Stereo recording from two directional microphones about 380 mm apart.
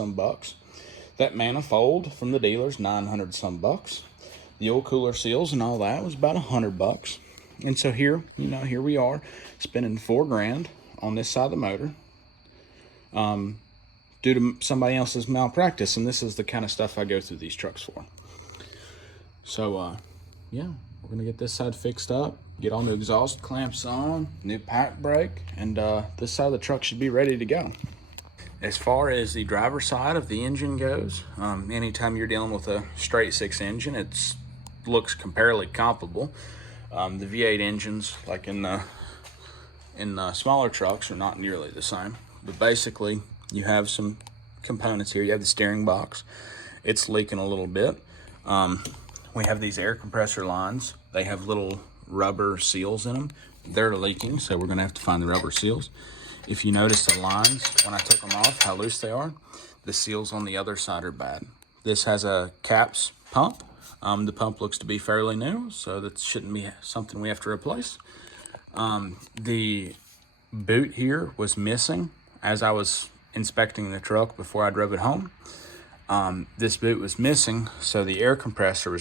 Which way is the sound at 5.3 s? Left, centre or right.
Centre.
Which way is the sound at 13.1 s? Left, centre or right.
Centre.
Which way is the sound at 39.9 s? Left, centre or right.
Centre.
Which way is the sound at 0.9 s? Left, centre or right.
Centre.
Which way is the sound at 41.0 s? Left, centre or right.
Right.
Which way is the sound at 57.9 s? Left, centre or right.
Centre.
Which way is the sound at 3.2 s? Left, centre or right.
Centre.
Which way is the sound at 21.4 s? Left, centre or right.
Centre.